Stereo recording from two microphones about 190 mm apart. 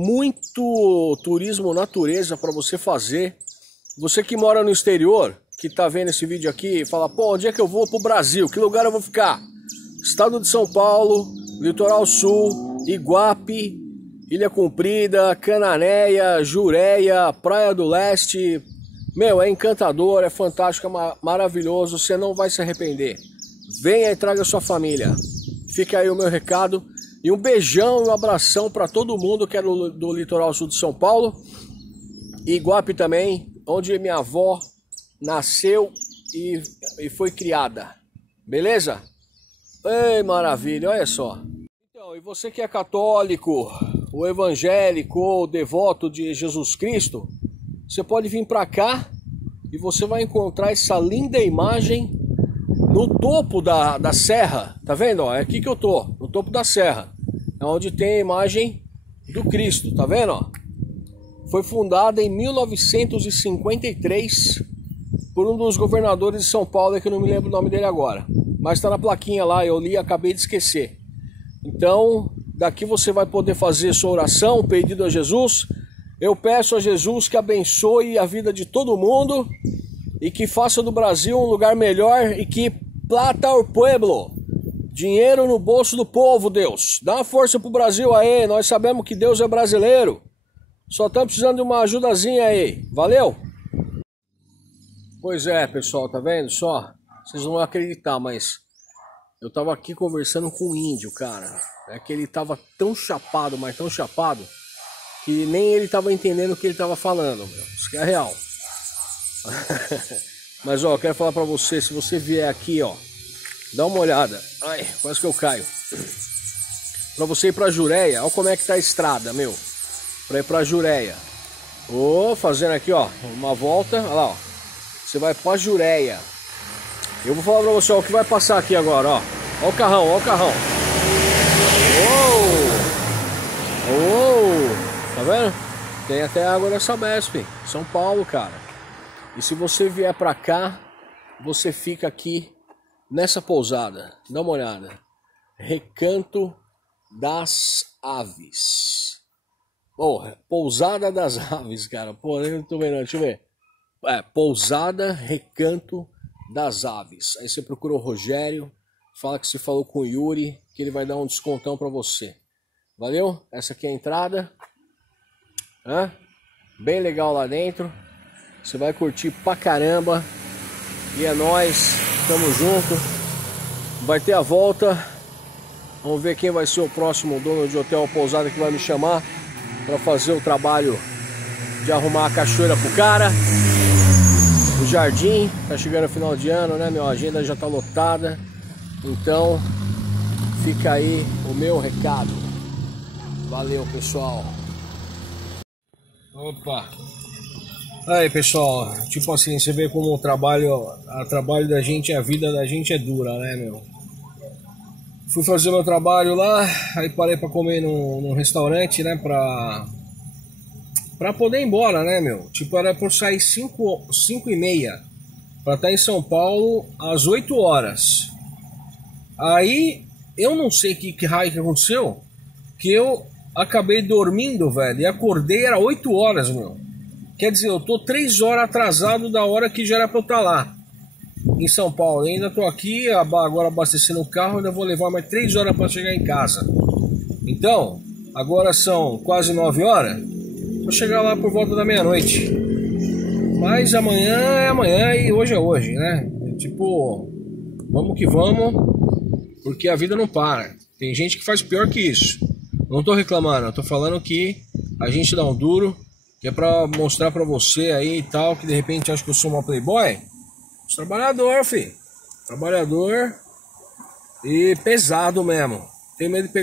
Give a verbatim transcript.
muito turismo natureza para você fazer. Você que mora no exterior, que tá vendo esse vídeo aqui, fala, pô, onde é que eu vou pro Brasil? Que lugar eu vou ficar? Estado de São Paulo, Litoral Sul, Iguape, Ilha Comprida, Cananéia, Jureia, Praia do Leste. Meu, é encantador, é fantástico, é maravilhoso, você não vai se arrepender. Venha e traga sua família. Fica aí o meu recado. E um beijão e um abração para todo mundo que é do, do Litoral Sul de São Paulo. E Iguape também, onde minha avó nasceu e, e foi criada. Beleza? Ei, maravilha, olha só. Então, e você que é católico, ou evangélico, ou devoto de Jesus Cristo, você pode vir para cá e você vai encontrar essa linda imagem no topo da, da serra. Tá vendo? Ó, é aqui que eu tô, no topo da serra. É onde tem a imagem do Cristo, tá vendo? Ó? Foi fundada em mil novecentos e cinquenta e três por um dos governadores de São Paulo, que eu não me lembro o nome dele agora. Mas está na plaquinha lá, eu li e acabei de esquecer. Então, daqui você vai poder fazer sua oração, pedido a Jesus. Eu peço a Jesus que abençoe a vida de todo mundo e que faça do Brasil um lugar melhor e que plata ao pueblo. Dinheiro no bolso do povo, Deus. Dá uma força pro Brasil aí, nós sabemos que Deus é brasileiro. Só estamos precisando de uma ajudazinha aí. Valeu? Pois é, pessoal, tá vendo só? Vocês não vão acreditar, mas eu tava aqui conversando com um índio, cara. É que ele tava tão chapado, mas tão chapado, que nem ele tava entendendo o que ele tava falando, meu. Isso que é real. Mas ó, eu quero falar pra você, se você vier aqui, ó, dá uma olhada. Ai, quase que eu caio. Pra você ir pra Jureia, olha como é que tá a estrada, meu. Pra ir pra Jureia. Ô, fazendo aqui, ó, uma volta, olha lá, ó. Você vai pra Jureia. Eu vou falar pra você, ó, o que vai passar aqui agora, ó. Ó o carrão, ó o carrão. Uou! Uou! Tá vendo? Tem até água nessa Sabesp, São Paulo, cara. E se você vier pra cá, você fica aqui nessa pousada. Dá uma olhada. Recanto das Aves. Porra, Pousada das Aves, cara. Pô, eu não tô vendo, deixa eu ver. É, Pousada Recanto das Aves. Aí você procura o Rogério, fala que você falou com o Yuri, que ele vai dar um descontão pra você. Valeu? Essa aqui é a entrada. Hã? Bem legal lá dentro. Você vai curtir pra caramba. E é nóis. Tamo junto. Vai ter a volta. Vamos ver quem vai ser o próximo dono de hotel ou pousada que vai me chamar pra fazer o trabalho de arrumar a cachoeira pro cara. O jardim, tá chegando o final de ano, né? Minha agenda já tá lotada. Então, fica aí o meu recado. Valeu, pessoal. Opa. Aí, pessoal, tipo assim, você vê como o trabalho, o trabalho da gente, a vida da gente é dura, né, meu? Fui fazer meu trabalho lá, aí parei pra comer num, num restaurante, né, pra... Pra poder ir embora, né, meu? Tipo, era por sair cinco e meia pra estar em São Paulo às oito horas. Aí, eu não sei que, que raio que aconteceu, que eu acabei dormindo, velho, e acordei, era oito horas, meu. Quer dizer, eu tô três horas atrasado da hora que já era pra eu estar lá, em São Paulo. Eu ainda tô aqui, agora abastecendo o carro, ainda vou levar mais três horas pra chegar em casa. Então, agora são quase nove horas. Vou chegar lá por volta da meia-noite. Mas amanhã é amanhã e hoje é hoje, né? Tipo, vamos que vamos, porque a vida não para. Tem gente que faz pior que isso. Não tô reclamando, eu tô falando que a gente dá um duro, que é pra mostrar pra você aí e tal, que de repente acha que eu sou uma playboy. Sou trabalhador, filho. Trabalhador e pesado mesmo. Tem medo de pegar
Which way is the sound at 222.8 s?
10° left (ahead or behind).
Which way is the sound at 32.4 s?
10° left (ahead or behind).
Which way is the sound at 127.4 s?
15° left (ahead or behind).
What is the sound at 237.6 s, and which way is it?
Speech, 5° left (ahead or behind).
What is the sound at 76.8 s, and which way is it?
Speech, 5° right (ahead or behind).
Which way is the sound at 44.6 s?
Centre (ahead or behind).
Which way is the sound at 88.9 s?
5° right (ahead or behind).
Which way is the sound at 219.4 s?
5° left (ahead or behind).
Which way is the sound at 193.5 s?
20° left (ahead or behind).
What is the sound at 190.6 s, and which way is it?
Speech, 15° left (ahead or behind).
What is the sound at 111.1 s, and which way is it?
Speech, 10° left (ahead or behind).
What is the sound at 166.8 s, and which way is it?
Speech, 10° left (ahead or behind).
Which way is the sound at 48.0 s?
Centre (ahead or behind).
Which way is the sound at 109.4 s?
15° left (ahead or behind).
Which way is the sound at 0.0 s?
10° left (ahead or behind).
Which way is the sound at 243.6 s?
10° left (ahead or behind).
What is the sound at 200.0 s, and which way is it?
Speech, centre (ahead or behind).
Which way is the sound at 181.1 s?
60° right (ahead or behind).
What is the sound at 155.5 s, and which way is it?
Speech, 20° left (ahead or behind).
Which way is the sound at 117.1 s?
10° left (ahead or behind).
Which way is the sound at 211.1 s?
10° left (ahead or behind).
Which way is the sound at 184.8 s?
10° left (ahead or behind).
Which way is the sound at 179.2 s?
60° right (ahead or behind).